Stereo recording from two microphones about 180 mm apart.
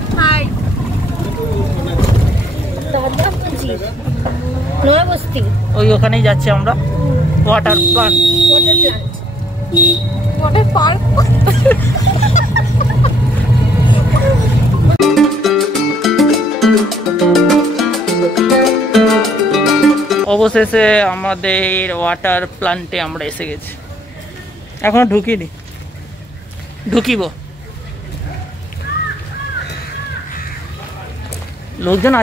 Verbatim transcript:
Hi. নয় বস্তি ওই ওখানেই যাচ্ছি আমরা water plant water plant water park অবশেষে আমাদের ওয়াটার প্লান্টে আমরা এসে গেছি এখনো ঢুকিনি ঢুকিব লোকজন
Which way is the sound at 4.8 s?
35° right (ahead or behind).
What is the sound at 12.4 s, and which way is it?
Vehicle, 40° left (ahead or behind).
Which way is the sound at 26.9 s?
Centre (ahead or behind).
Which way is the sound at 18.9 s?
Centre (ahead or behind).